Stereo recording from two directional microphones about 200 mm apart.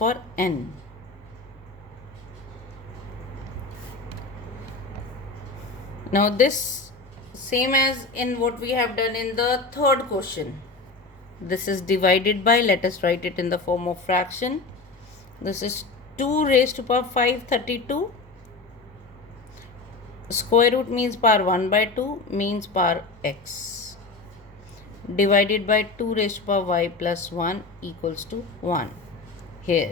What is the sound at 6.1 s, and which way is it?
Speech, 40° left (ahead or behind).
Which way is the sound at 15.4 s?
35° left (ahead or behind).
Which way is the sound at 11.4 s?
45° left (ahead or behind).